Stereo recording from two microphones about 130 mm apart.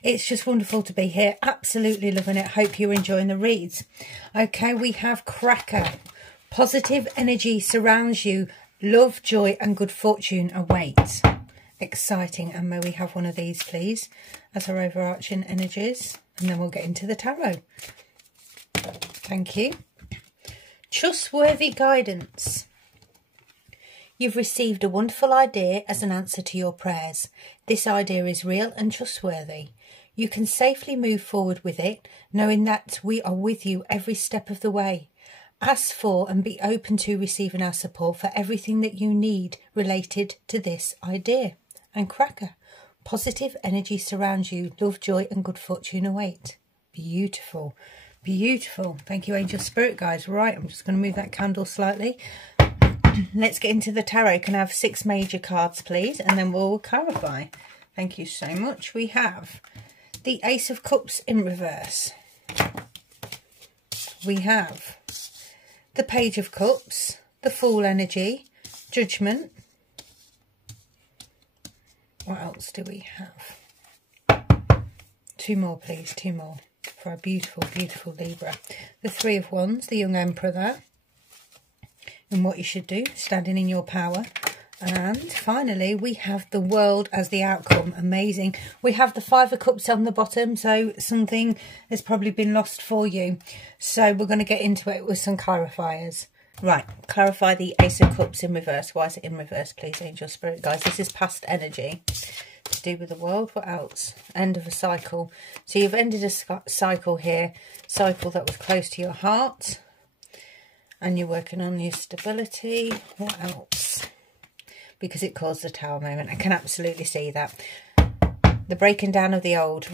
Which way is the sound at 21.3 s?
90° right.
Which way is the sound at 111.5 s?
55° right (ahead or behind).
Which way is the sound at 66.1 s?
90° right.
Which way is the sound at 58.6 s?
90° right.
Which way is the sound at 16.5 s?
65° right (ahead or behind).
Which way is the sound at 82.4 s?
85° right.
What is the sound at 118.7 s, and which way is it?
Speech, 60° right (ahead or behind).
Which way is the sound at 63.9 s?
35° right (ahead or behind).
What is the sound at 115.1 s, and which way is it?
Speech, 90° right.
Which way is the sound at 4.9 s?
85° right.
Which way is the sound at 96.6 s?
85° right.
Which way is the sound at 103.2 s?
55° right (ahead or behind).